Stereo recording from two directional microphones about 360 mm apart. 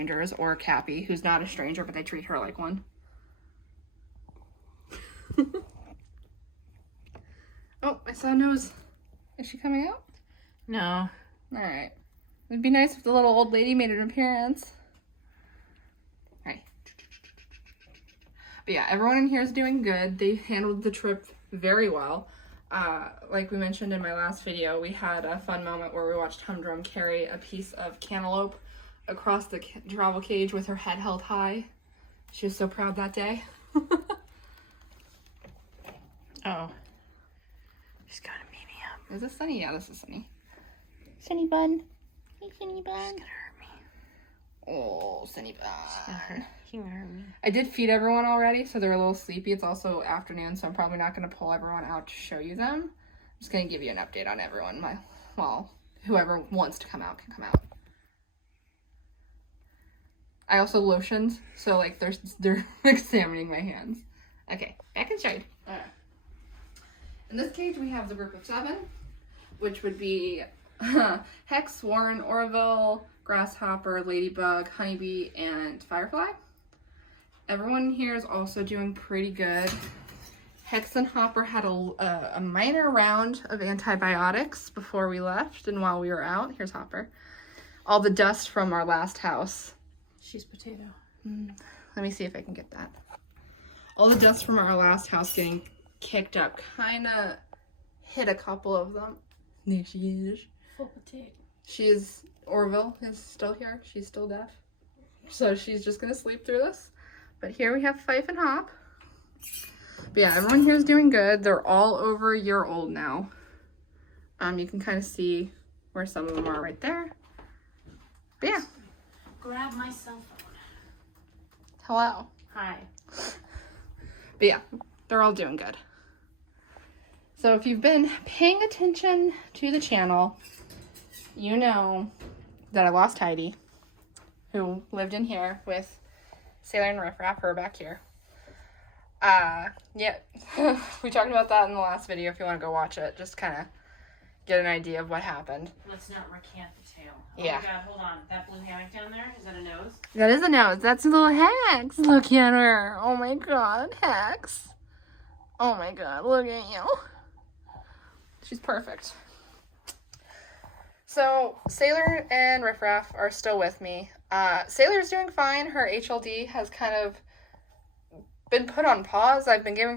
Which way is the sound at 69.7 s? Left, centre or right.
Right.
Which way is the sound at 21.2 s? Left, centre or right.
Right.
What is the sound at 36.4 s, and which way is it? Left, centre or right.
A woman's voice, centre.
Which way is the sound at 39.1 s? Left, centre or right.
Right.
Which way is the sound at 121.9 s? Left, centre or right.
Centre.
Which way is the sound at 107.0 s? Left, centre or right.
Centre.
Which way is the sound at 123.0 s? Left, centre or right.
Centre.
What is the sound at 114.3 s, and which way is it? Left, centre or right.
Speech, centre.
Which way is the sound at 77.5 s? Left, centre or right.
Right.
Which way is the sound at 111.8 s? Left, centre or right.
Centre.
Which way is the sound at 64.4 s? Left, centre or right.
Right.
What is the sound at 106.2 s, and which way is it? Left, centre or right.
Speech, centre.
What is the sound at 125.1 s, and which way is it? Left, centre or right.
Speech, centre.